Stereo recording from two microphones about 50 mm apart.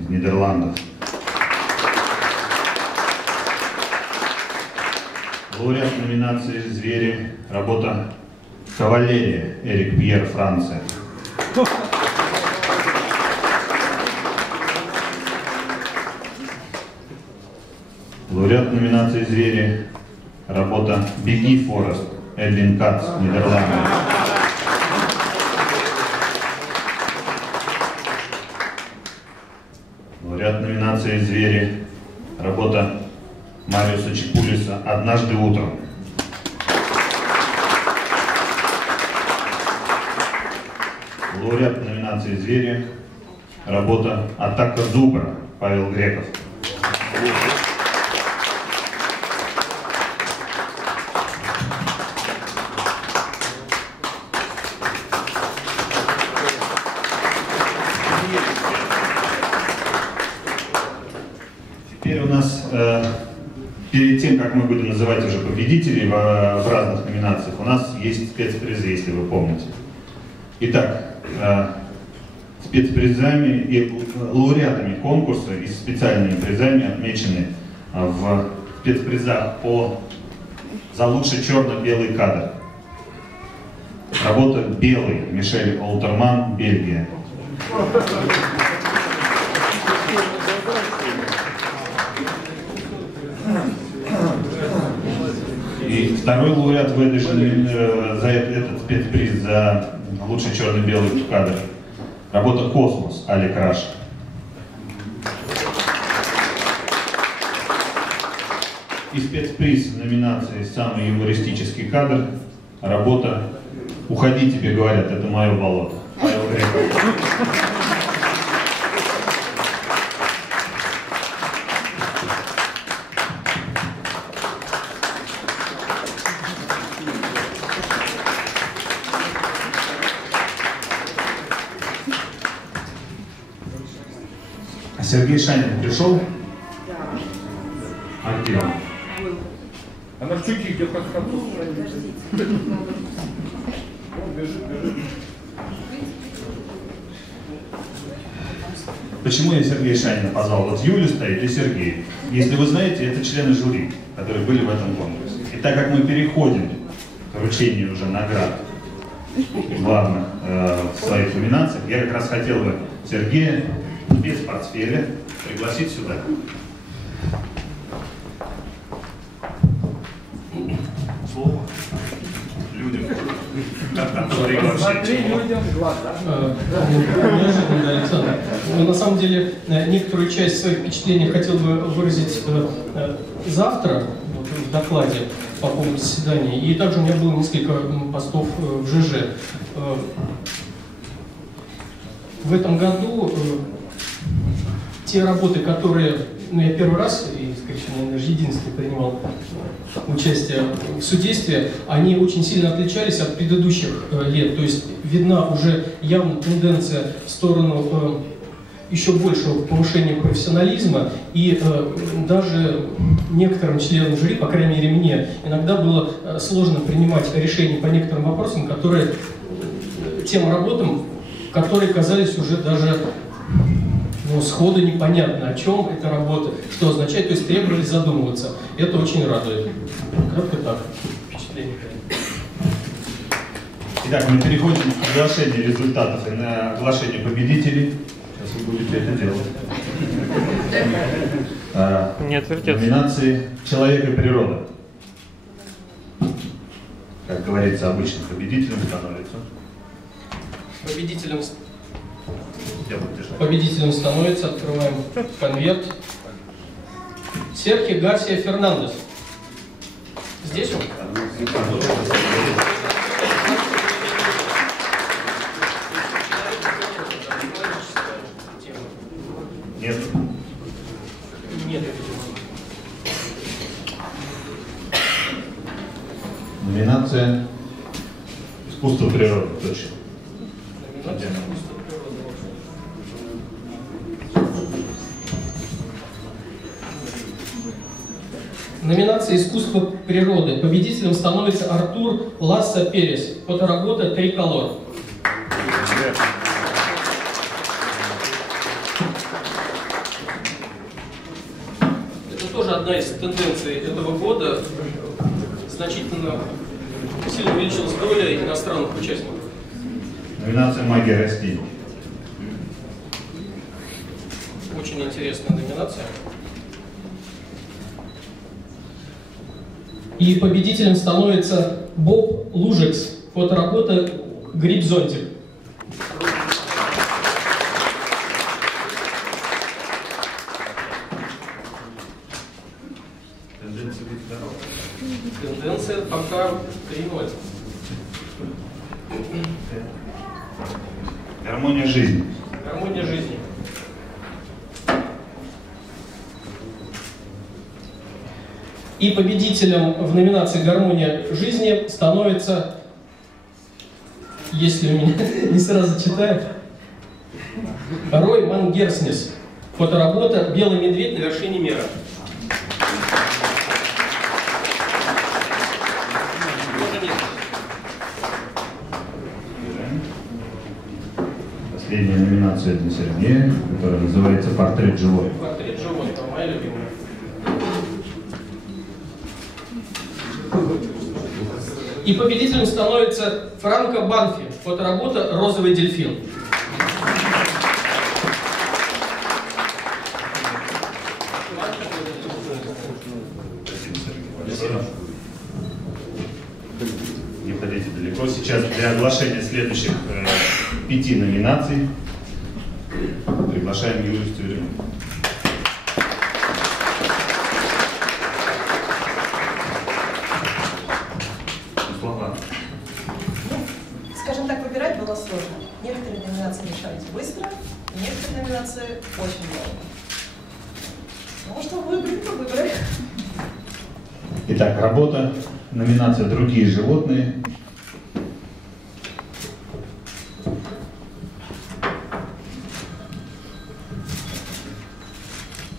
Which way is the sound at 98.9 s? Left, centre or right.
Centre.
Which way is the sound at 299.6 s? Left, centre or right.
Centre.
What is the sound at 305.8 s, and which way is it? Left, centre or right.
A man's voice, centre.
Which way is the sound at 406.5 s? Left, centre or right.
Centre.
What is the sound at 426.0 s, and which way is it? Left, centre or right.
A man's voice, right.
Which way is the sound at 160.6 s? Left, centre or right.
Right.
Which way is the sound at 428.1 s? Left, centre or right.
Centre.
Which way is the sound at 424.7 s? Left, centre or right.
Centre.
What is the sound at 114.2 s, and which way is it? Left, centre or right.
Speech, centre.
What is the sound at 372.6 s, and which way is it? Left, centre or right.
A man's voice, centre.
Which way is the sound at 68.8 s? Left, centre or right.
Centre.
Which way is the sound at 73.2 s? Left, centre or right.
Centre.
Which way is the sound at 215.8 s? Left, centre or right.
Centre.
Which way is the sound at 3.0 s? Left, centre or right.
Centre.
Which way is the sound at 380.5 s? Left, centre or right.
Centre.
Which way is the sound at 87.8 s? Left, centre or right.
Centre.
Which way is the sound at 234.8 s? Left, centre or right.
Centre.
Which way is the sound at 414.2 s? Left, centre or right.
Centre.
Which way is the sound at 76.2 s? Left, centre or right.
Right.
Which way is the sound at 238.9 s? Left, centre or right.
Centre.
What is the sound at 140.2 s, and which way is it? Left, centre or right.
A man's voice, left.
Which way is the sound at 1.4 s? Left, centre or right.
Left.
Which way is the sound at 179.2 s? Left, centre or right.
Centre.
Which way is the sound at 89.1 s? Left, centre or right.
Centre.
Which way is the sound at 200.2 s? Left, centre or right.
Centre.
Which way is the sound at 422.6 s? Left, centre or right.
Centre.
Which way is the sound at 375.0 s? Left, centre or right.
Centre.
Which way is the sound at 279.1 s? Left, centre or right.
Centre.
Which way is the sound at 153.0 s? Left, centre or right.
Centre.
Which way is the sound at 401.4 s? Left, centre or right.
Centre.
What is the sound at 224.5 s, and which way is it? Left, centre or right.
A man's voice, centre.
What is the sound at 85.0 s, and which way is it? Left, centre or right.
A man's voice, centre.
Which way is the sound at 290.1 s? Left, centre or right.
Centre.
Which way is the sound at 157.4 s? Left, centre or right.
Right.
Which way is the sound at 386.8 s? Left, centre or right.
Centre.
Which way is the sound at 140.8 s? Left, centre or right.
Centre.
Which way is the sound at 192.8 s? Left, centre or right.
Left.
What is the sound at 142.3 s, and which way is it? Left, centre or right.
Speech, right.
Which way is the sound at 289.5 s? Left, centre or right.
Right.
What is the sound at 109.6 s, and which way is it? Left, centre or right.
A man's voice, centre.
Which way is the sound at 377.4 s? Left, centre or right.
Centre.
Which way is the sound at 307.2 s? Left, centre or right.
Centre.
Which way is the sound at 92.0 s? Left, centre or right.
Centre.